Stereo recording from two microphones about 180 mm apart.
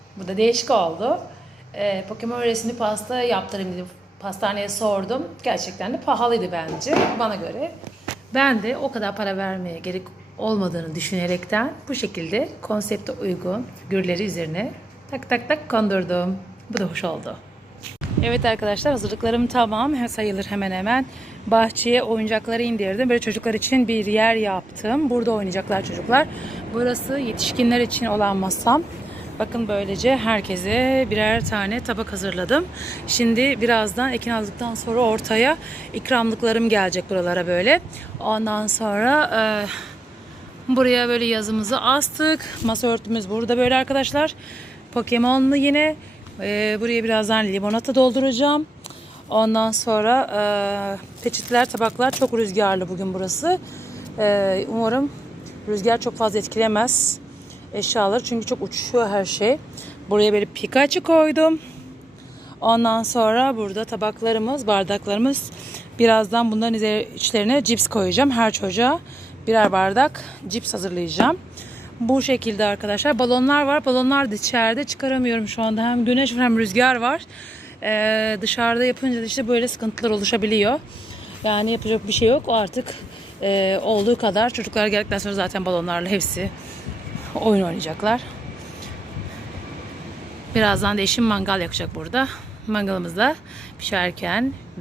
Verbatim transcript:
Bu da değişik oldu. Ee, Pokemon resimli pasta yaptırayım dedim. Pastaneye sordum. Gerçekten de pahalıydı bence bana göre. Ben de o kadar para vermeye gerek olmadığını düşünerekten bu şekilde konsepte uygun figürleri üzerine tak tak tak kondurdum. Bu da hoş oldu. Evet arkadaşlar, hazırlıklarım tamam sayılır hemen hemen. Bahçeye oyuncakları indirdim. Böyle çocuklar için bir yer yaptım. Burada oynayacaklar çocuklar. Burası yetişkinler için olan masam. Bakın böylece herkese birer tane tabak hazırladım. Şimdi birazdan Ekin aldıktan sonra ortaya ikramlıklarım gelecek buralara böyle. Ondan sonra e, buraya böyle yazımızı astık. Masa örtümüz burada böyle arkadaşlar. Pokemon'lu yine. E, buraya birazdan limonata dolduracağım. Ondan sonra e, peçeteler, tabaklar, çok rüzgarlı bugün burası. E, umarım rüzgar çok fazla etkilemez eşyaları, çünkü çok uçuşuyor her şey. Buraya böyle Pikachu koydum. Ondan sonra burada tabaklarımız, bardaklarımız. Birazdan bunların içlerine cips koyacağım. Her çocuğa birer bardak cips hazırlayacağım. Bu şekilde arkadaşlar. Balonlar var. Balonlar da içeride, çıkaramıyorum şu anda. Hem güneş hem rüzgar var. Ee, dışarıda yapınca da işte böyle sıkıntılar oluşabiliyor. Yani yapacak bir şey yok. O artık e, olduğu kadar. Çocuklar geldikten sonra zaten balonlarla hepsi oyun oynayacaklar. Birazdan da eşim mangal yakacak burada. Mangalımızda pişerken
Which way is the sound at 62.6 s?
15° left (ahead or behind).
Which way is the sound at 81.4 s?
35° left (ahead or behind).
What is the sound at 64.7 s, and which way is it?
A woman's voice, 5° left (ahead or behind).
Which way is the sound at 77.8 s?
10° left (ahead or behind).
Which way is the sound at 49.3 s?
20° left (ahead or behind).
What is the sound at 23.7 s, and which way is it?
Speech, 10° left (ahead or behind).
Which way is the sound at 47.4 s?
10° left (ahead or behind).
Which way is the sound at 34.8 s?
10° right (ahead or behind).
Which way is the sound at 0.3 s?
Centre (ahead or behind).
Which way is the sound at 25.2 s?
15° left (ahead or behind).